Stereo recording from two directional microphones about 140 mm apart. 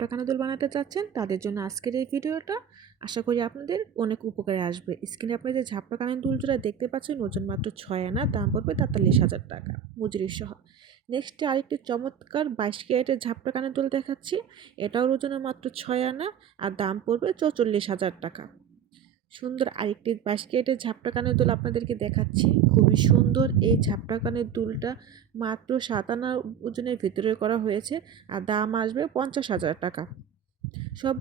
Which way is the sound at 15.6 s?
45° right (ahead or behind).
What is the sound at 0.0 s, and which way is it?
Speech, 25° right (ahead or behind).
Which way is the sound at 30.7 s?
35° right (ahead or behind).